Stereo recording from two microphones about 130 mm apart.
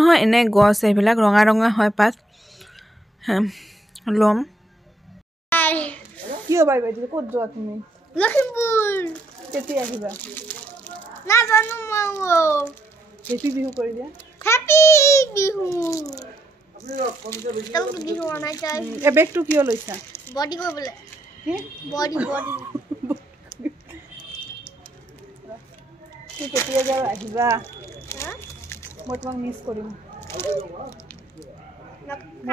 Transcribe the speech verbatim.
হয় এনে গছ এইবিলাক ৰঙা ৰঙা হয় পাত লম কিয় বাই বাই ক'ত যোৱা তুমি লখিমপুৰ কেতিয়া আহিবা না জানো মাও হেপি বিহু কৰি দিয়া হেপি বিহু তুমি বিহু আনা চাই এ বেগটো কিয় লৈছা বডি কৰিবলে কি বডি বডি কি কেতিয়া যাও আহিবা হ্যাঁ মই তোমাক মিস কৰিম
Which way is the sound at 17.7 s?
30° left (ahead or behind).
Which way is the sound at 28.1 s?
20° left (ahead or behind).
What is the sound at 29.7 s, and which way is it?
Speech, 25° right (ahead or behind).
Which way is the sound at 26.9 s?
20° right (ahead or behind).